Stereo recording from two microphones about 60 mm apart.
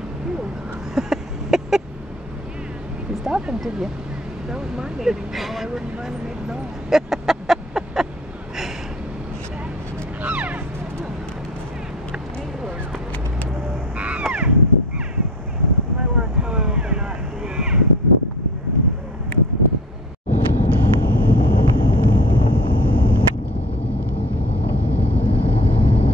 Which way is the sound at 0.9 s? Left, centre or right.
Centre.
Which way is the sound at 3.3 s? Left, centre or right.
Centre.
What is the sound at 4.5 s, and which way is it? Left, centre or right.
Speech, centre.